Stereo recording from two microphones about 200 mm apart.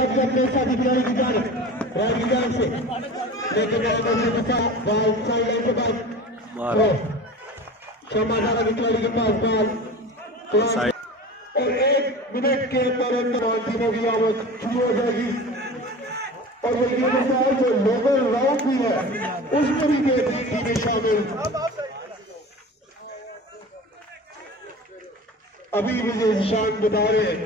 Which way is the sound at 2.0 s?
60° left (ahead or behind).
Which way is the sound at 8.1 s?
60° left (ahead or behind).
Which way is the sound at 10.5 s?
55° left (ahead or behind).